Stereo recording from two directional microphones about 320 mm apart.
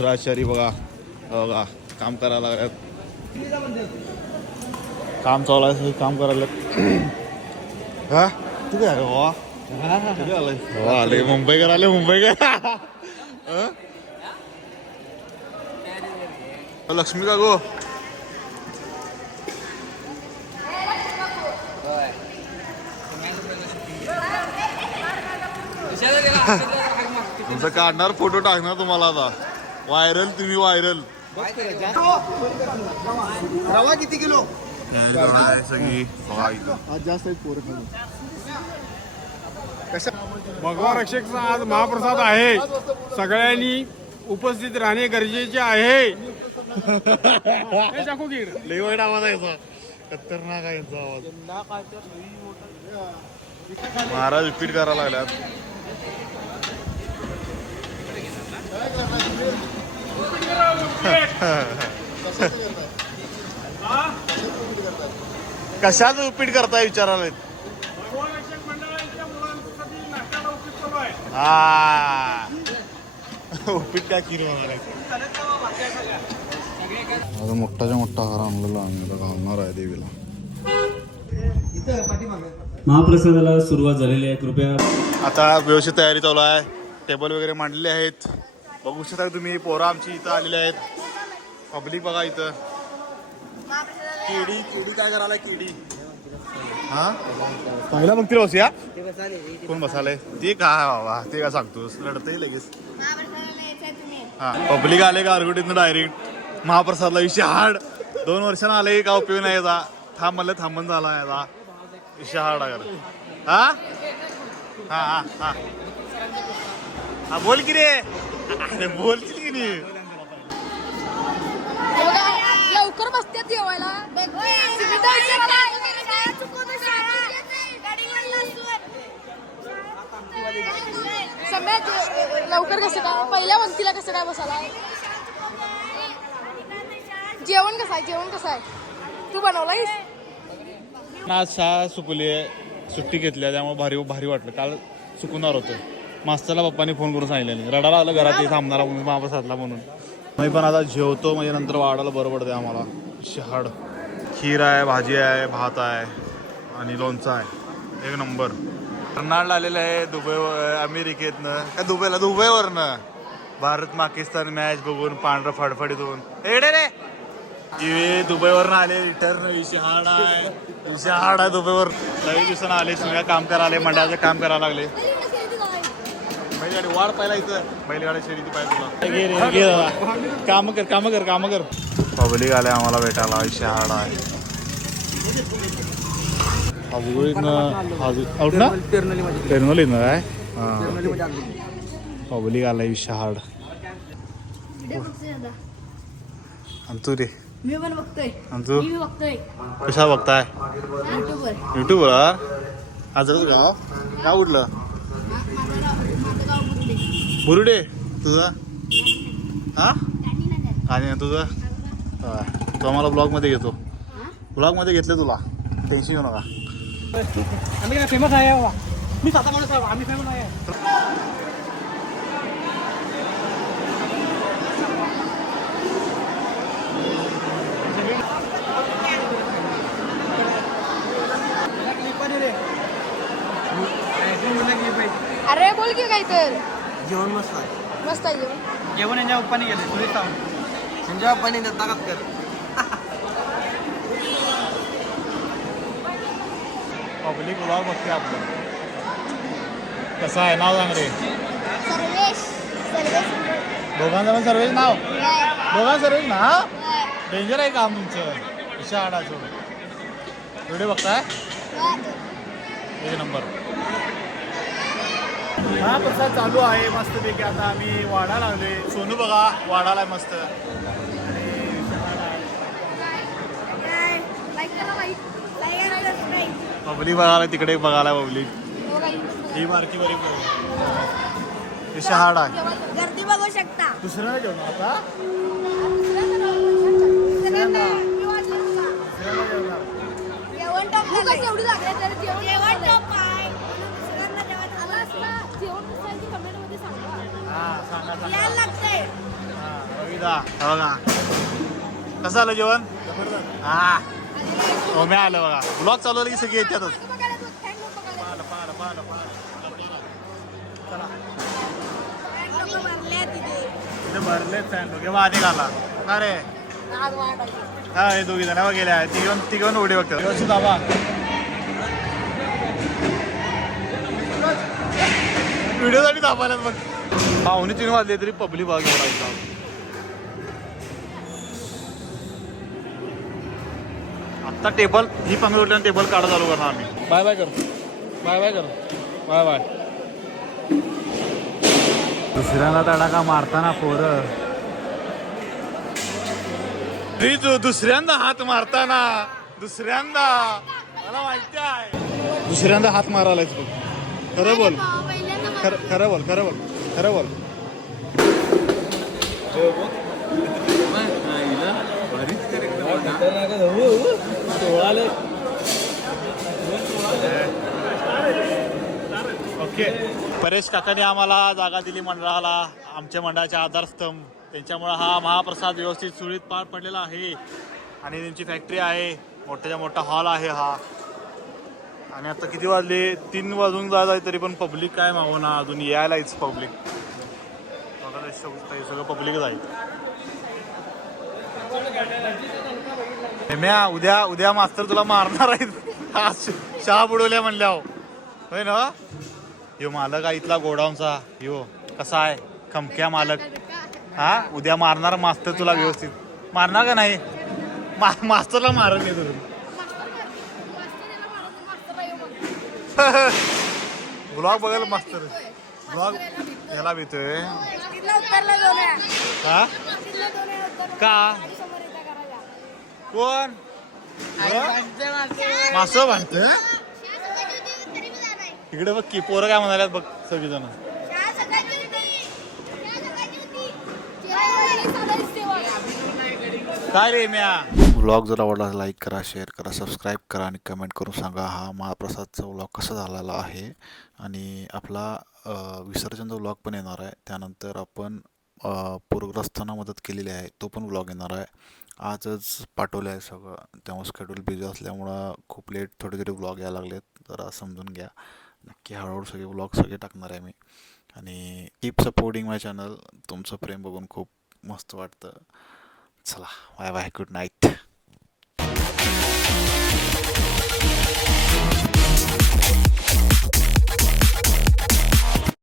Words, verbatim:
आचारी बघा बघा काम करायला लागल्यात, काम चालू आहे, काम करायला. हा ठीक आहे वा आले मुंबईकर आले मुंबईकर. लक्ष्मी का गो तुमचं काढणार फोटो टाकणार तुम्हाला आता व्हायरल, तुम्ही व्हायरल. रवा किती किलो सगळी आज जास्त भगवा रक्षकचा आज महाप्रसाद आहे, सगळ्यांनी उपस्थित राहणे गरजेचे आहे. लई वाईट आवाज आहे याचा, खतरनाक आहे यांचा आवाज. महाराज रिपीट करायला लागल्यात. कशाच उपीट करताय विचारायला. हा उपीट काय किलो आता मोठाच्या मोठा हार आणलेला आम्ही घालणार आहे देवीला. महाप्रसादाला सुरुवात झालेली आहे, कृपया आता व्यवस्थित तयारी चालू आहे. टेबल वगैरे मांडलेले आहेत, बघू शकता तुम्ही. पोरं आमची इथं आलेली आहेत, पब्लिक बघा इथं. केडी केडी काय करायला केडी हा पहिला बघतील बसूया. कोण बसायलाय ते काय बाबा ते काय सांगतोस, लढतही लगेच. हा पब्लिक आले का गारगोटीतनं डायरेक्ट महाप्रसादला विषय हाड. दोन वर्षांना आले का उपयोग नाही याचा. थांब म्हणलं थांबून झाला याचा विषय हाड अगर. हा हा हा हा हा बोल की रे, अरे बोलशील की नाही. लवकर बसत्यात जेवायला. लवकर कसं काय पहिल्या पंक्तीला कसं काय बसायला. जेवण कसं आहे जेवण कसं आहे तू बनवलायस. आज शाळा सुकली आहे, सुट्टी घेतल्या त्यामुळे भारी भारी वाटलं. काल चुकणार होतं. मास्तरला पप्पानी फोन करून सांगितलं, रडायला आलं घरात थांबणारा महाप्रसादला म्हणून. मी पण आता जेवतो म्हणजे नंतर वाढायला बरं पडते आम्हाला. शहाड खीर आहे, भाजी आहे, भात आहे आणि लोणचं आहे. एक नंबर. कर्नाटला आलेलं आहे दुबई अमेरिकेतनं का दुबईला दुबईवरनं. भारत पाकिस्तान मॅच बघून पांढरं फडफडीतून एडे रे इवे दुबईवरनं आले रिटर्न. विषहाड आहे विषहाड आहे दुबईवर. काही दिवसानं आले सगळ्या काम करायला आले, मंडळाचं काम करायला लागले. बैलगाडी वाढ पाहिला इथं बैलगाडी शर्यती पाहिजे तुला. काम कर काम कर काम कर. पब्लिक आले आम्हाला भेटायला. विषहाड आहे तेरनोलीनं काय पब्लिक आलाय विषहाड. आणि तू रे मी पण बघतोय. आणि तू कशा बघताय युट्यूबवर. आज गाव काय उडलं बुरुडे तुझा. हा आणि तुझं तू आम्हाला ब्लॉग मध्ये घेतो. ब्लॉग मध्ये घेतले तुला, टेन्शन घेऊ नका. आम्ही काय फेमस आहे मी स्वतः माणूस आहे, आम्ही फेमस आहे. अरे बोल की काय तर. जेवण मस्त आहे मस्त आहे जेवण. जेवण यांच्या पप्पाने गेले सुरेश सावंत यांच्या पप्पाने ताकद कर. पब्लिक ब्लॉग बघते आपलं. कसं आहे नाव सांग रे? सर्वेश. दोघांचं पण सर्वेश नाव? दोघांचं सर्वेश ना? डेंजर आहे काम तुमचं. विशाळाचं व्हिडिओ बघताय? एक नंबर. हा प्रसाद चालू आहे मस्तपैकी. आता आम्ही वाढा लागले. सोनू बघा वाढाला आहे मस्त. पब्लिक बघायला तिकडे बघायला पब्लिक. ही मार्की बरी शहाड आहे. गर्दी बघू शकता. दुसऱ्याला जेवण आता बघा कसं आलं जेवण. हा मी आलं बघा. ब्लॉग चालवलं की सगळी येतातच. भरलेच फॅन दोघे आधी घाला. अरे हा हे दोघी जण गेले आहे. ती घेऊन ती घेऊन उडी बघतात व्यवस्थित. बाबा व्हिडिओसाठी दाबायला बघ. पाहुणे तीन वाजले तरी पब्लिक भाग एवढा. आता टेबल ही पंगत उठल्यानं टेबल काढा चालू करणार आम्ही. बाय बाय कर बाय बाय कर बाय बाय. दुसऱ्याला तडाखा मारताना पोरं दुसऱ्यांदा हात मारताना दुसऱ्यांदा मला माहिती आहे दुसऱ्यांदा हात मारायलाच बघ. खरं बोल खरं खरं बोल खरं बोल खरं बोल. ओके परेश काकांनी आम्हाला जागा दिली मंडळाला. आमच्या मंडळाचे आधारस्तंभ. त्यांच्यामुळे हा महाप्रसाद व्यवस्थित सुरळीत पार पडलेला आहे. आणि त्यांची फॅक्टरी आहे. मोठ्याच्या मोठा हॉल आहे हा. आणि आता किती वाजले? तीन वाजून जात आहे तरी पण पब्लिक काय मावो ना अजून यायलाच. पब्लिक बघा सगळं पब्लिकच आहे. म्या उद्या उद्या मास्तर तुला मारणार आहेत. चहा बुडवल्या म्हणल्या हो होय ना. यो मालक आहे इथला गोडाऊनचा. यो कसा आहे खमक्या मालक. हा उद्या मारणार मास्तर तुला व्यवस्थित. मारणार का नाही? मा मास्तरला मारत नाही तुला. ब्लॉग बघायला मास्तर ब्लॉग याला भेटतोय. हा का कोण मासं भांडतोय इकडे बघ की. पोरं काय म्हणाल्यात बघ सगळीजण. काय रे म्या. व्लॉग जर आवडला लाईक करा, शेअर करा, सबस्क्राईब करा आणि कमेंट करून सांगा हा महाप्रसादचा व्लॉग कसा झालेला आहे. आणि आपला विसर्जनचा व्लॉग पण येणार आहे. त्यानंतर आपण पूरग्रस्तांना मदत केलेली आहे तो पण व्लॉग येणार आहे. आजच पाठवलं आहे सगळं. तेव्हा शेड्यूल बिझी असल्यामुळं खूप लेट थोडे थोडे व्लॉग यायला लागलेत. जरा समजून घ्या. नक्की हळूहळू सगळे व्लॉग सगळे टाकणार आहे मी. आणि कीप सपोर्टिंग माय चॅनल. तुमचं प्रेम बघून खूप मस्त वाटतं. चला बाय बाय. Good night.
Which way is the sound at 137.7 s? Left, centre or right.
Centre.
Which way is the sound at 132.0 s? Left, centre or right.
Centre.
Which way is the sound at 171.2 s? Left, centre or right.
Centre.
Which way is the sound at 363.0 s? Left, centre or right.
Centre.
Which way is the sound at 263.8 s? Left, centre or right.
Centre.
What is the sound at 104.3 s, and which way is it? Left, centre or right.
A man's voice, centre.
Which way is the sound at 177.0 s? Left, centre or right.
Centre.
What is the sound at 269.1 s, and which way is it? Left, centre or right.
Speech, centre.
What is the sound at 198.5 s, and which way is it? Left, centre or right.
Speech, centre.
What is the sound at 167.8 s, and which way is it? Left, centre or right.
Speech, centre.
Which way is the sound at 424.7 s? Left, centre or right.
Centre.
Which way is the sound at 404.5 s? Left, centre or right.
Centre.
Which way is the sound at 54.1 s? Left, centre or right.
Centre.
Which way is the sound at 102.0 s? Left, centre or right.
Centre.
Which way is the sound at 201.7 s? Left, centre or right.
Centre.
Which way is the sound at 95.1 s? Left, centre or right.
Centre.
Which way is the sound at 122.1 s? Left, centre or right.
Centre.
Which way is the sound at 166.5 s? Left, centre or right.
Centre.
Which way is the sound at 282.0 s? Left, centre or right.
Centre.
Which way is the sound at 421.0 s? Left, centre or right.
Left.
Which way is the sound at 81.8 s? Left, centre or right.
Centre.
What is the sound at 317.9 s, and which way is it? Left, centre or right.
Speech, centre.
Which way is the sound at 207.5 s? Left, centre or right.
Centre.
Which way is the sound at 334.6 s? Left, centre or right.
Centre.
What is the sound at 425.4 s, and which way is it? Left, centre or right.
A child's voice, left.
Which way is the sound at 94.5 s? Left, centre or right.
Centre.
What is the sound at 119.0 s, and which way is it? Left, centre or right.
Speech, centre.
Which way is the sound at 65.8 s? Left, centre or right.
Centre.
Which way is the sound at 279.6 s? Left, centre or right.
Centre.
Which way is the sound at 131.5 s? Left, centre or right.
Centre.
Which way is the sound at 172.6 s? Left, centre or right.
Centre.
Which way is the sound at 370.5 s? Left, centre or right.
Left.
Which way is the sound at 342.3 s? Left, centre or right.
Centre.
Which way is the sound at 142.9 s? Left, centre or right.
Centre.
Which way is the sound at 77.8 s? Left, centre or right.
Centre.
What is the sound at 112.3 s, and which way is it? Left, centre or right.
A man's voice, centre.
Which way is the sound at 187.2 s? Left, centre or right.
Centre.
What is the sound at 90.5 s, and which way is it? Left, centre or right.
Speech, left.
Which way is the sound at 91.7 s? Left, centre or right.
Centre.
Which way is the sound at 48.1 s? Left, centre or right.
Centre.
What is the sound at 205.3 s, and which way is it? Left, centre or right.
Vehicle, right.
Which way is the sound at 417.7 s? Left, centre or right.
Left.